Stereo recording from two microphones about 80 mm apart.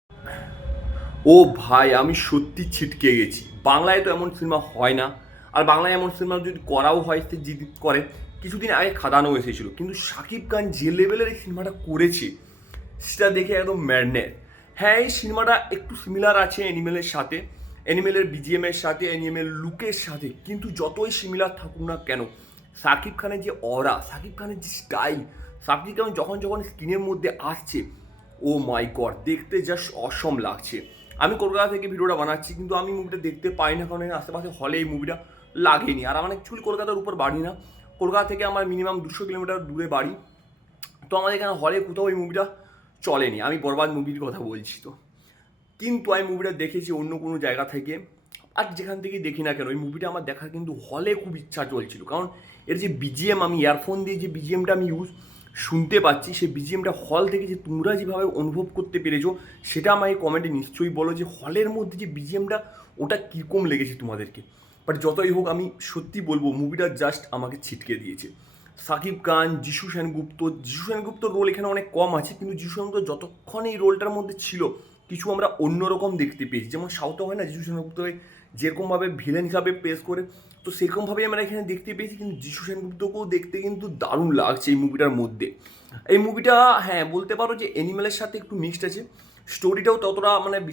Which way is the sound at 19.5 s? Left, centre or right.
Left.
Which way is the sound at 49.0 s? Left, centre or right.
Left.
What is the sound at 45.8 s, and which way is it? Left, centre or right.
Speech, left.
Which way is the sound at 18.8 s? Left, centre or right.
Left.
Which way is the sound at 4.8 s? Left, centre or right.
Centre.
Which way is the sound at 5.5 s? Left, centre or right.
Left.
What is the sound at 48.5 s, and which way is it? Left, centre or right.
Speech, left.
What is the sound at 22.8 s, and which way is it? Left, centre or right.
Speech, left.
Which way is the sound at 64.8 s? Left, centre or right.
Left.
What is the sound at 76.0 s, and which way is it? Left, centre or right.
Speech, left.